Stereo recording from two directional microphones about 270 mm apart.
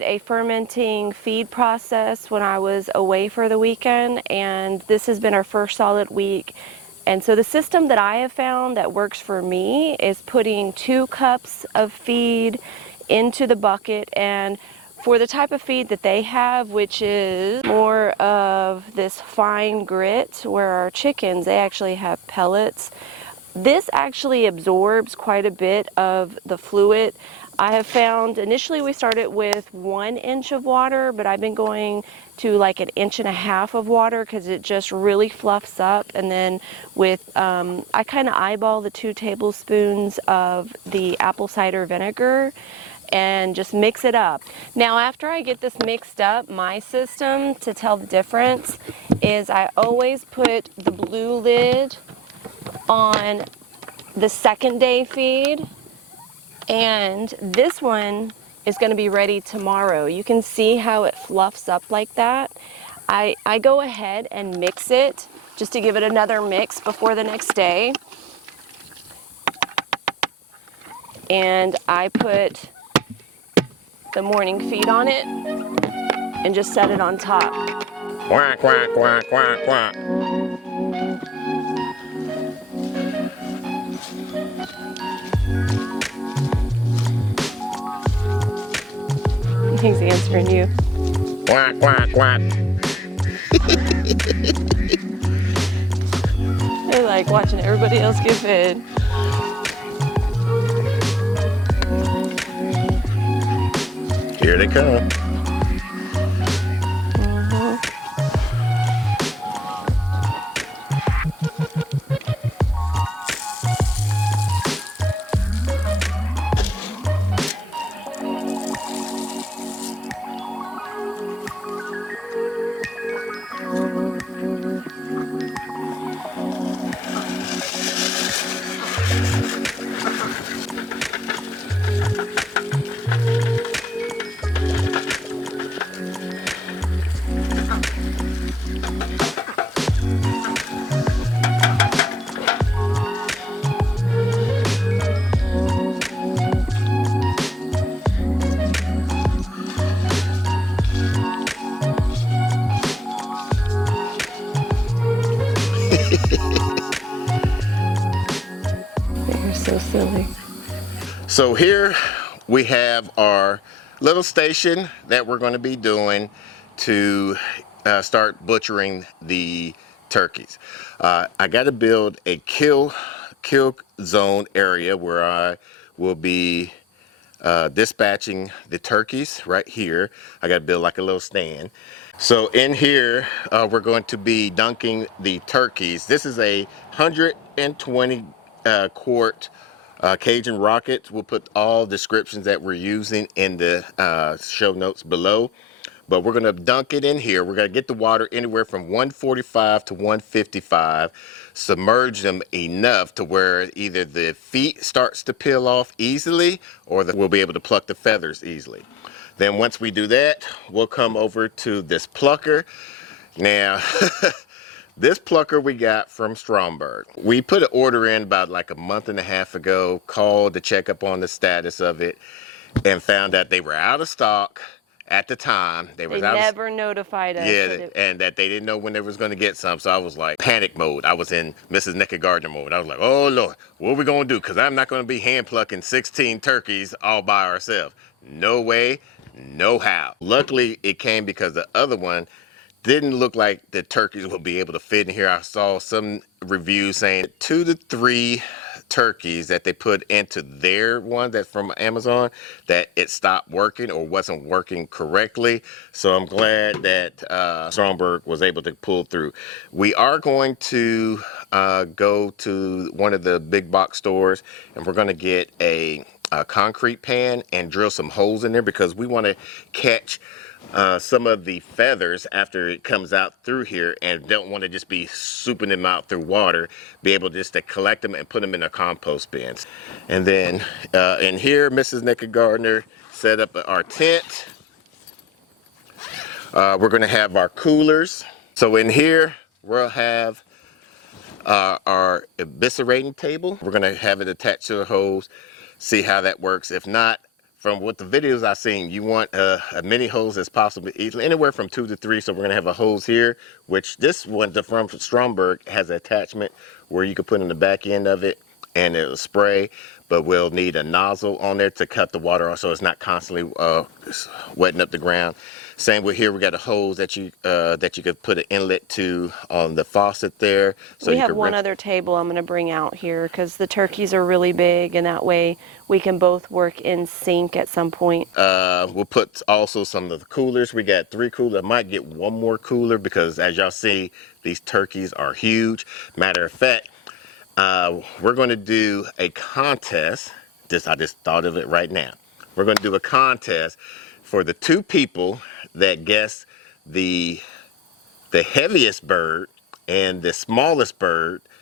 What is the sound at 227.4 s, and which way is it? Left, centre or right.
A man's voice, centre.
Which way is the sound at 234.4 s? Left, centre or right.
Centre.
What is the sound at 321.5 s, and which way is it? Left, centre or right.
Speech, centre.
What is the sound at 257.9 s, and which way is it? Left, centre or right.
Speech, centre.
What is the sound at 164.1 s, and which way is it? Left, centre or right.
Speech, centre.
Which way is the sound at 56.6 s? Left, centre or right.
Centre.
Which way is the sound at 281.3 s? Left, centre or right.
Centre.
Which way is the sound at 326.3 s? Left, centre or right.
Right.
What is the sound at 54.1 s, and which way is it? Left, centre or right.
Speech, centre.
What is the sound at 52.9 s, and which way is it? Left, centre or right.
Speech, right.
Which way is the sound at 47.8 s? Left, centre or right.
Centre.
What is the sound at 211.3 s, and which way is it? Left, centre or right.
A man's voice, centre.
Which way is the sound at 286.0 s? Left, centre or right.
Centre.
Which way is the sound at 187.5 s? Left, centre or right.
Centre.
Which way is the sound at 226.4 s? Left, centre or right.
Centre.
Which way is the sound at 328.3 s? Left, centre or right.
Centre.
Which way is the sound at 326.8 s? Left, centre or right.
Centre.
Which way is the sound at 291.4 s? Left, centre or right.
Centre.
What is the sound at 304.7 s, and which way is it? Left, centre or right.
Speech, centre.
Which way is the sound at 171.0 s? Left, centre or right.
Centre.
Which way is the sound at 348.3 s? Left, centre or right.
Centre.